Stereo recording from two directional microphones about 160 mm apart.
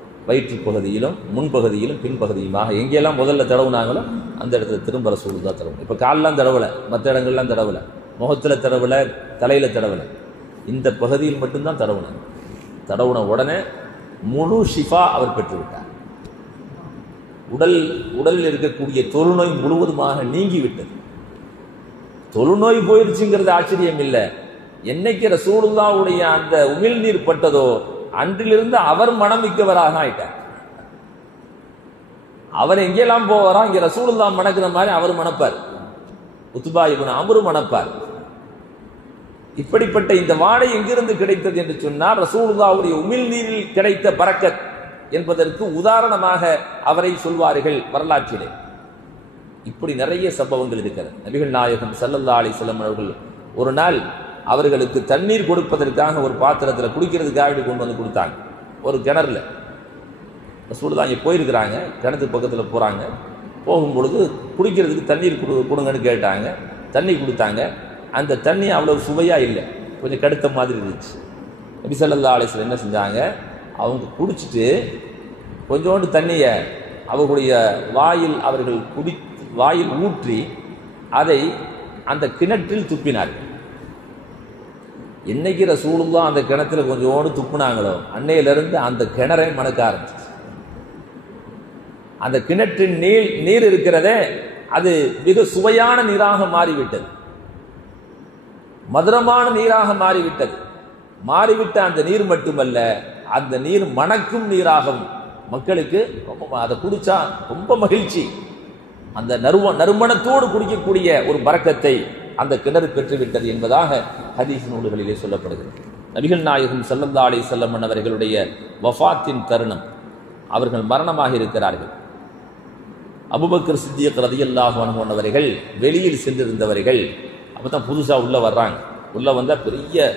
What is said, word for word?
வயிற்று பகுதியிலும் முன்பகுதியிலும் பின்பகுதியுமாக எங்கெல்லாம் முதல்ல தடவுனாங்களோ அந்த இடத்துல திரும்ப ரசூலுல்லாஹ் தடவணும். இப்போ காலெலாம் தடவலை, மற்ற இடங்கள்லாம் தடவலை, முகத்தில் தடவலை, தலையில் தடவலை, இந்த பகுதியில் மட்டும்தான் தடவுனாங்க. தடவுன உடனே முழு ஷிஃபா அவர் பெற்றுவிட்டார். உடல் உடலில் இருக்கக்கூடிய தொழுநோய் முழுவதுமாக நீங்கிவிட்டது. தொழுநோய் போயிடுச்சுங்கிறது ஆச்சரியம் இல்லை. என்னைக்கு ரசூலுல்லாஹ்வுடைய அந்த உமிழ்நீர் பட்டதோ அன்றிலிருந்து அவர் மனமிக்கவராக ஆயிட்டார். அவர் எங்கெல்லாம் போவாரோ இங்கே ரசூலுல்லாஹ் மணக்கிற மாதிரி அவர் மணப்பார், உத்பா இப்னு அம்ர் மணப்பார். இப்படிப்பட்ட இந்த வாடை எங்கிருந்து கிடைத்தது என்று சொன்னால் ரசூலுல்லாஹ்வுடைய உமிழ்நீரில் கிடைத்த பரக்கத் என்பதற்கு உதாரணமாக அவரை சொல்வார்கள் வரலாற்றிலே. இப்படி நிறைய சம்பவங்கள் இருக்கிறது. நபிகள் நாயகம் ஸல்லல்லாஹு அலைஹி வஸல்லம் அவர்கள் ஒரு நாள் அவர்களுக்கு தண்ணீர் கொடுப்பதற்காக ஒரு பாத்திரத்தில் குடிக்கிறதுக்காக கொண்டு வந்து கொடுத்தாங்க. ஒரு கிணறுல ரசூலுல்லாஹ் இங்கே போயிருக்கிறாங்க, கிணத்துக்கு பக்கத்தில் போகிறாங்க. போகும்பொழுது குடிக்கிறதுக்கு தண்ணீர் கொடு கொடுங்கன்னு கேட்டாங்க. தண்ணி கொடுத்தாங்க. அந்த தண்ணி அவ்வளவு சுவையாக இல்லை, கொஞ்சம் கடுத்த மாதிரி இருந்துச்சு. நபி ஸல்லல்லாஹு அலைஹி வஸல்லம் என்ன செஞ்சாங்க, அவங்க குடிச்சிட்டு கொஞ்சோண்டு தண்ணியை அவர்களுடைய வாயில் அவர்கள் குடி வாயில் ஊற்றி அதை அந்த கிணற்றில் துப்பினார்கள். என்னைக்கு ரசூலுல்லாஹ் அந்த கிணத்துல கொஞ்சோண்டு துப்புனாங்களோ அன்னையிலிருந்து அந்த கிணறை மணக்க ஆரம்பிச்சு. அந்த கிணற்றின் நீர் நீர் இருக்கிறதே அது மிக சுவையான நீராக மாறிவிட்டது, மதுரமான நீராக மாறிவிட்டது. மாறிவிட்ட அந்த நீர் மட்டுமல்ல, அந்த நீர் மணக்கும் நீராகவும் மக்களுக்கு ரொம்ப அதை குடிச்சா ரொம்ப மகிழ்ச்சி. அந்த நறும நறுமணத்தோடு குடிக்கக்கூடிய ஒரு பரக்கத்தை அந்த கிணறு பெற்றுவிட்டது என்பதாக ஹதீஸ் நூல்களிலே சொல்லப்படுகிறது. நபிகள் நாயகம் ஸல்லல்லாஹு அலைஹி வஸல்லம் அவர்களுடைய வஃபாத்தின் தருணம், அவர்கள் மரணமாக இருக்கிறார்கள். அபூபக்கர் சித்திக் ரலியல்லாஹு அன்ஹு அவர்கள் வெளியில் சென்றிருந்தவர்கள் அப்போ தான் புதுசாக உள்ளே வர்றாங்க. உள்ளே வந்தால் பெரிய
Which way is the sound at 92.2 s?
15° right (ahead or behind).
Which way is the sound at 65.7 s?
15° right (ahead or behind).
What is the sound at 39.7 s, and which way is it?
A man's voice, 15° right (ahead or behind).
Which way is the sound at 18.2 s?
20° right (ahead or behind).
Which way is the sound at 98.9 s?
15° right (ahead or behind).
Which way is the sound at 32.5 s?
15° right (ahead or behind).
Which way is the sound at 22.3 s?
15° right (ahead or behind).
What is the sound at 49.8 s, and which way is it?
A man's voice, 15° right (ahead or behind).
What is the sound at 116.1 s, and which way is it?
A man's voice, 5° right (ahead or behind).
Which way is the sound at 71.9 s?
20° right (ahead or behind).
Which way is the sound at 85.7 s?
15° right (ahead or behind).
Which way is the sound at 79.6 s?
15° right (ahead or behind).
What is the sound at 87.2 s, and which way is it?
A man's voice, 20° right (ahead or behind).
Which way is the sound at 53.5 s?
15° right (ahead or behind).